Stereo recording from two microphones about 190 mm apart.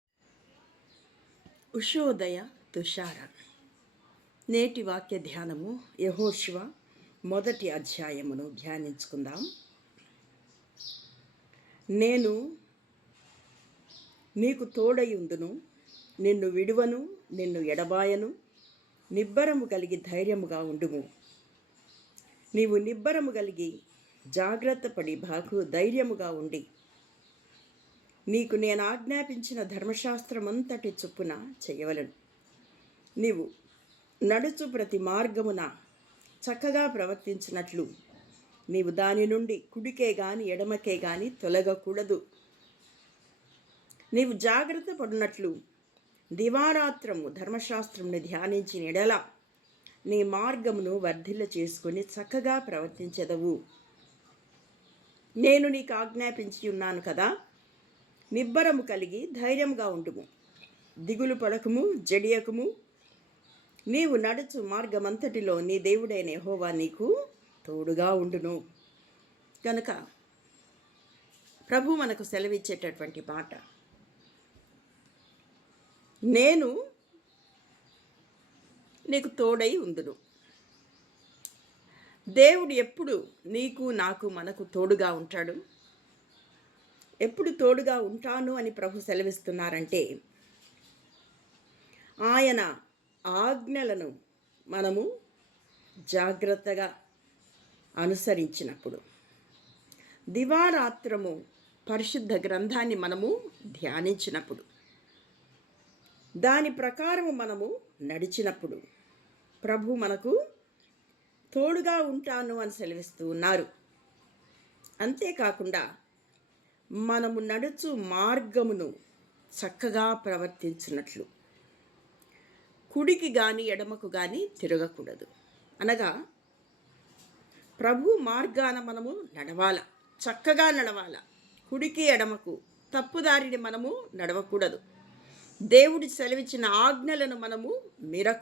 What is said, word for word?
ఉషోదయ తుషార. నేటి వాక్య ధ్యానము యెహోషువ మొదటి అధ్యాయమును ధ్యానించుకుందాం. నేను నీకు తోడయుందును, నిన్ను విడువను, నిన్ను ఎడబాయను. నిబ్బరము కలిగి ధైర్యముగా ఉండుము. నీవు నిబ్బరము కలిగి జాగ్రత్త పడి బాగు ధైర్యముగా ఉండి, నీకు నేను ఆజ్ఞాపించిన ధర్మశాస్త్రమంతటి చొప్పున చేయవలను. నీవు నడుచు ప్రతి మార్గమున చక్కగా ప్రవర్తించినట్లు నీవు దాని నుండి కుడికే గాని ఎడమకే గాని తొలగకూడదు. నీవు జాగ్రత్త పడినట్లు దివారాత్రము ధర్మశాస్త్రమును ధ్యానించిన ఎడల నీ మార్గమును వర్ధిల్ల చేసుకొని చక్కగా ప్రవర్తించెదవు. నేను నీకు ఆజ్ఞాపించి ఉన్నాను కదా. నిబ్బరము కలిగి ధైర్యంగా ఉండుము. దిగులు పడకము, జడియకము. నీవు నడుచు మార్గమంతటిలో నీ దేవుడైన యెహోవా నీకు తోడుగా ఉండును. కనుక ప్రభు మనకు సెలవిచ్చేటటువంటి మాట, నేను నీకు తోడై ఉందును. దేవుడు ఎప్పుడు నీకు నాకు మనకు తోడుగా ఉంటాడు. ఎప్పుడు తోడుగా ఉంటాను అని ప్రభు సెలవిస్తున్నారంటే, ఆయన ఆజ్ఞలను మనము జాగ్రత్తగా అనుసరించినప్పుడు, దివారాత్రము పరిశుద్ధ గ్రంథాన్ని మనము ధ్యానించినప్పుడు, దాని ప్రకారము మనము నడిచినప్పుడు ప్రభు మనకు తోడుగా ఉంటాను అని సెలవిస్తూ ఉన్నారు. అంతేకాకుండా మనము నడుచు మార్గమును చక్కగా ప్రవర్తించినట్లు కుడికి కానీ ఎడమకు కానీ తిరగకూడదు. అనగా ప్రభు మార్గాన మనము నడవాల, చక్కగా నడవాల. కుడికి ఎడమకు తప్పుదారిని మనము నడవకూడదు. దేవుడి సెలవిచ్చిన ఆజ్ఞలను మనము మీర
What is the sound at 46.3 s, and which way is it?
Speech, 10° right (ahead or behind).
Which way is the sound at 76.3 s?
10° right (ahead or behind).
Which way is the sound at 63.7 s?
15° right (ahead or behind).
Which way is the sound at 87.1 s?
10° right (ahead or behind).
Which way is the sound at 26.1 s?
45° right (ahead or behind).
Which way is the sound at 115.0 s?
10° right (ahead or behind).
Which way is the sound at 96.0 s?
10° right (ahead or behind).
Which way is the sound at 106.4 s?
10° right (ahead or behind).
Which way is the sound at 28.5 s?
10° right (ahead or behind).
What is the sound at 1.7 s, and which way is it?
Speech, 5° right (ahead or behind).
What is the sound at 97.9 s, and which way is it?
Speech, 10° right (ahead or behind).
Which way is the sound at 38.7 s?
30° right (ahead or behind).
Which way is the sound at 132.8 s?
5° right (ahead or behind).